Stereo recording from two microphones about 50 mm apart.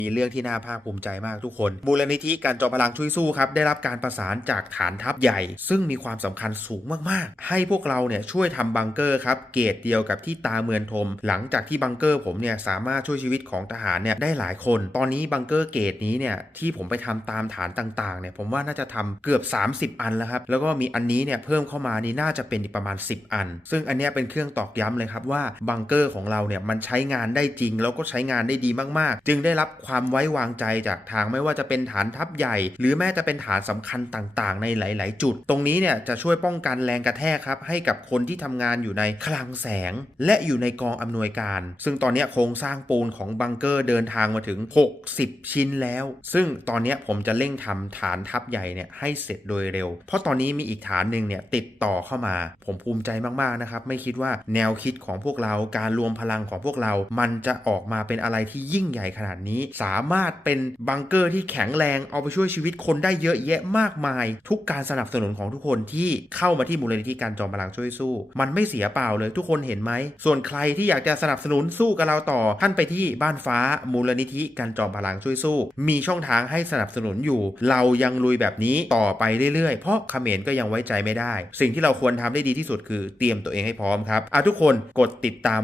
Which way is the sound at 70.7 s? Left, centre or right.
Right.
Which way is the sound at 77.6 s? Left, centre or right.
Centre.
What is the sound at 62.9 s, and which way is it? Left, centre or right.
Speech, right.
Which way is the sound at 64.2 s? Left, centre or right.
Right.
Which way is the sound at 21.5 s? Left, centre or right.
Right.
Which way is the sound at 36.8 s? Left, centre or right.
Right.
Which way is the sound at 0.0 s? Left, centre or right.
Right.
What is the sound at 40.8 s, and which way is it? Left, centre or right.
Speech, right.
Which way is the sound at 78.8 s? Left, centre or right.
Centre.